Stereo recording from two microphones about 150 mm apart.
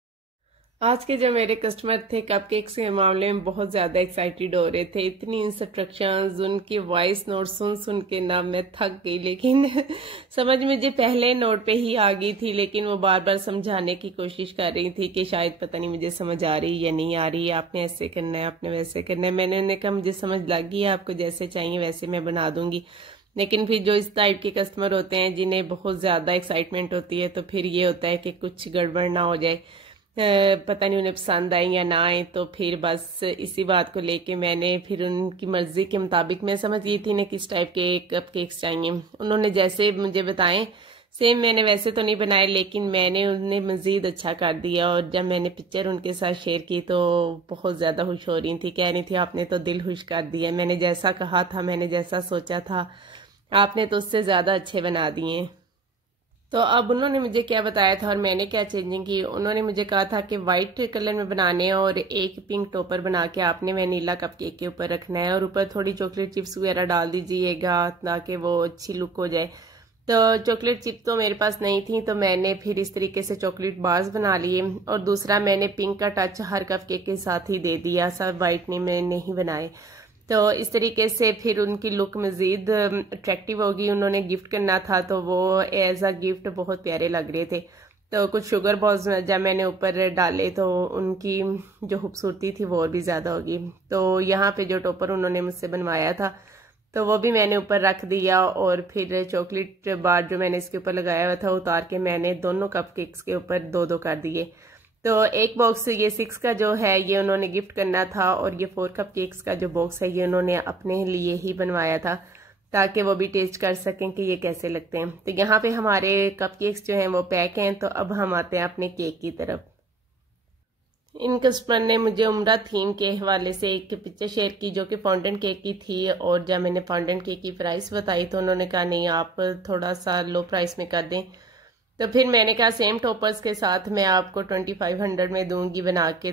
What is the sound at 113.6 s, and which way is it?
Speech, 20° right (ahead or behind).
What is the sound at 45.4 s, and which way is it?
Speech, 30° right (ahead or behind).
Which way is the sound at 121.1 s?
30° right (ahead or behind).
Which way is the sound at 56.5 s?
35° right (ahead or behind).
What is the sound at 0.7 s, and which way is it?
Speech, 40° right (ahead or behind).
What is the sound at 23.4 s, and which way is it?
A woman's voice, 40° right (ahead or behind).